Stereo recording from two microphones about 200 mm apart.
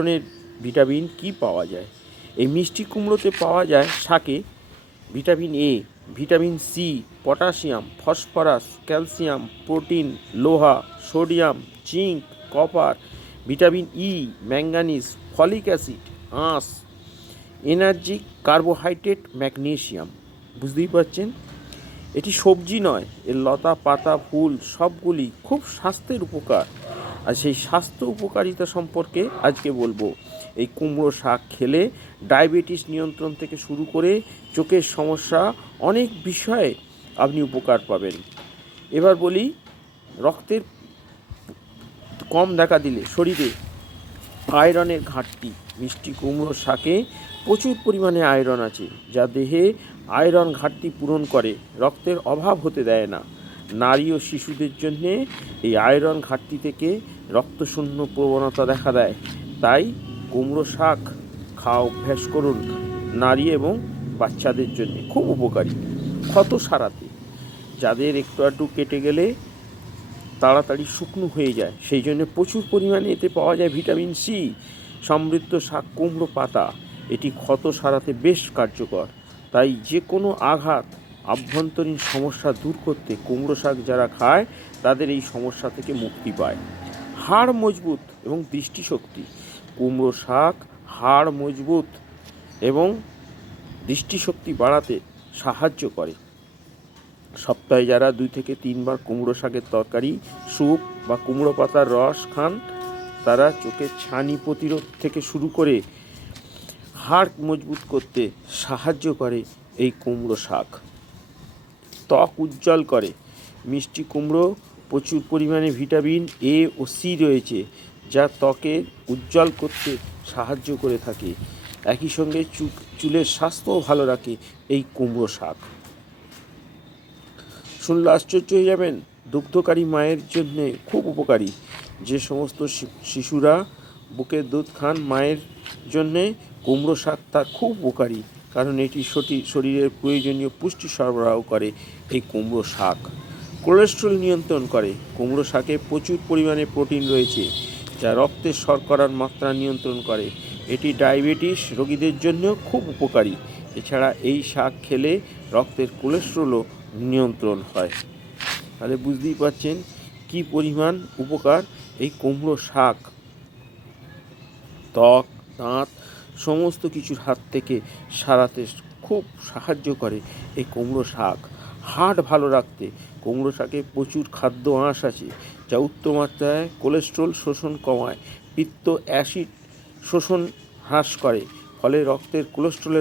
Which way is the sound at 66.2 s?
20° right (ahead or behind).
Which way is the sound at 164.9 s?
5° right (ahead or behind).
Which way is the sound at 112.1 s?
5° right (ahead or behind).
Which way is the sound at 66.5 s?
10° right (ahead or behind).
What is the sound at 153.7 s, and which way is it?
Speech, 5° right (ahead or behind).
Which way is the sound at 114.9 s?
5° right (ahead or behind).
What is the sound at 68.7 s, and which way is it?
Speech, 10° right (ahead or behind).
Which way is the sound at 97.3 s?
5° right (ahead or behind).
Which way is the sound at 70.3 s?
10° right (ahead or behind).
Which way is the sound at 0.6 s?
10° right (ahead or behind).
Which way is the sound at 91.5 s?
10° right (ahead or behind).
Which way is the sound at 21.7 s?
10° right (ahead or behind).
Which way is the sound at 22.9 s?
10° right (ahead or behind).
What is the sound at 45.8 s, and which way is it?
Speech, 10° right (ahead or behind).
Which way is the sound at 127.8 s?
Centre (ahead or behind).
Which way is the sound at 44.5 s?
10° right (ahead or behind).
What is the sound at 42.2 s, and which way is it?
Speech, 5° right (ahead or behind).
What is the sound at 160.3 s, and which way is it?
Speech, 5° right (ahead or behind).